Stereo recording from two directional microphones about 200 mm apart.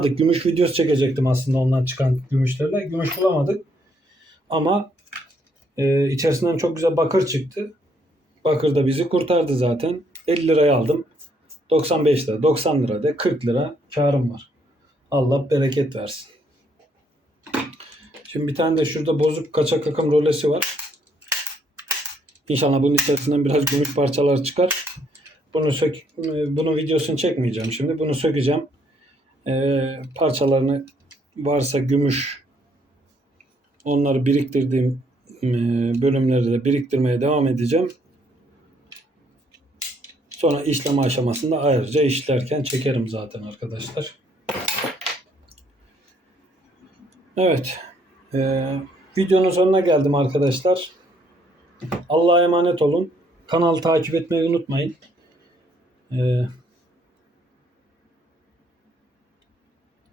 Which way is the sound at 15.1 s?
20° right (ahead or behind).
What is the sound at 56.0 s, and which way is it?
Speech, 20° right (ahead or behind).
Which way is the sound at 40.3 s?
35° right (ahead or behind).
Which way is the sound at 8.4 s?
30° right (ahead or behind).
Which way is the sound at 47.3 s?
35° right (ahead or behind).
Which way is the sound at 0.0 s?
30° right (ahead or behind).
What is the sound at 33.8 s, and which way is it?
Speech, 40° right (ahead or behind).